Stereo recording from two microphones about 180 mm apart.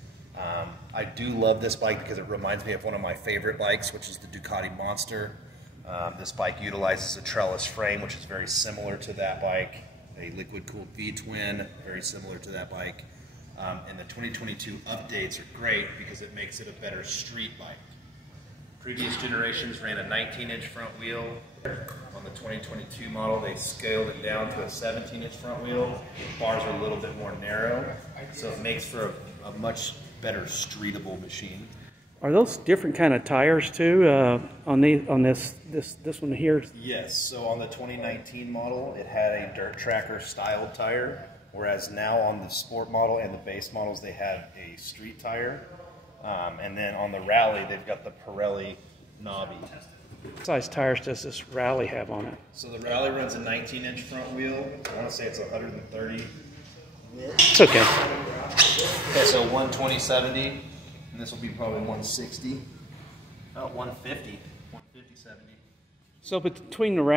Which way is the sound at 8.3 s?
20° right (ahead or behind).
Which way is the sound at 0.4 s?
65° right (ahead or behind).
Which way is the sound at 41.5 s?
55° left (ahead or behind).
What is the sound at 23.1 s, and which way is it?
A man's voice, 10° left (ahead or behind).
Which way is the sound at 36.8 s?
50° left (ahead or behind).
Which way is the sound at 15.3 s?
45° right (ahead or behind).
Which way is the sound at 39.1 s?
55° left (ahead or behind).